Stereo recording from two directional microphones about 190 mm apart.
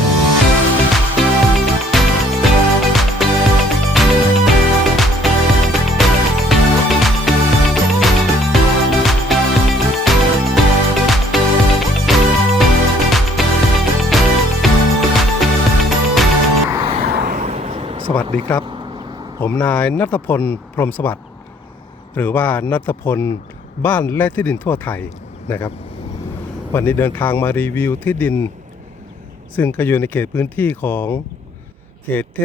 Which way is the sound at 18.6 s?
25° right (ahead or behind).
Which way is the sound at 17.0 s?
50° right (ahead or behind).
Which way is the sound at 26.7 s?
10° left (ahead or behind).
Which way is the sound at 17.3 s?
35° right (ahead or behind).